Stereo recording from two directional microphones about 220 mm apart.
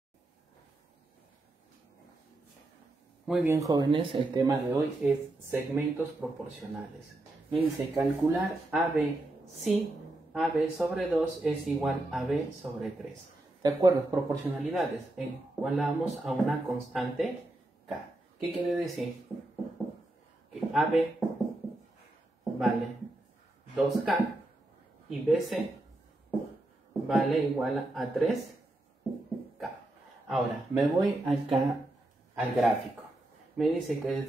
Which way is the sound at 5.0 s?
5° right (ahead or behind).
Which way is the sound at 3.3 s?
Centre (ahead or behind).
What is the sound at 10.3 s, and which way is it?
Speech, centre (ahead or behind).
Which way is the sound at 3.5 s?
15° right (ahead or behind).